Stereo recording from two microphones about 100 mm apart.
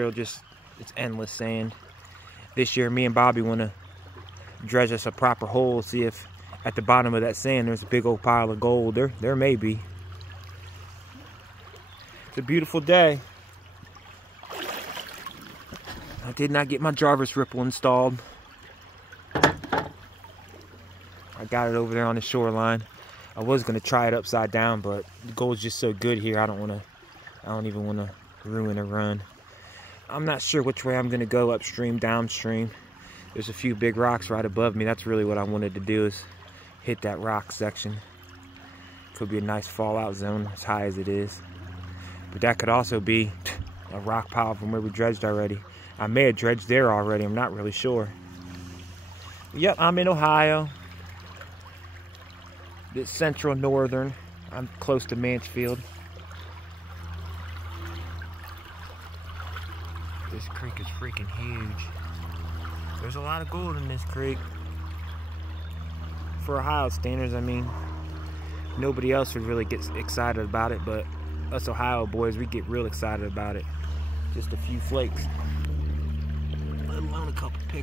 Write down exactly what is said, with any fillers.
Just it's endless sand. This year me and Bobby want to dredge us a proper hole, see if at the bottom of that sand there's a big old pile of gold. There there may be. It's a beautiful day. I did not get my Jarvis Ripple installed. I got it over there on the shoreline. I was going to try it upside down, but the gold's just so good here I don't want to I don't even want to ruin a run. I'm not sure which way I'm going to go, upstream, downstream. There's a few big rocks right above me. That's really what I wanted to do, is hit that rock section. Could be a nice fallout zone as high as it is. But that could also be a rock pile from where we dredged already. I may have dredged there already. I'm not really sure. Yep, I'm in Ohio. It's central northern. I'm close to Mansfield. This creek is freaking huge. There's a lot of gold in this creek. For Ohio standards, I mean, nobody else would really get excited about it, but us Ohio boys, we get real excited about it. Just a few flakes, let alone a couple picks.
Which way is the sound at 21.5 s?
20° left (ahead or behind).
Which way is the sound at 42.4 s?
20° left (ahead or behind).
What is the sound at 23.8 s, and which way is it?
Speech, 35° left (ahead or behind).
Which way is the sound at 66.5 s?
20° left (ahead or behind).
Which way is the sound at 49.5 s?
30° left (ahead or behind).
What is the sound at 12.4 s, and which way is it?
Speech, 20° left (ahead or behind).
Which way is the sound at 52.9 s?
15° left (ahead or behind).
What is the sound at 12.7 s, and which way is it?
Speech, 35° left (ahead or behind).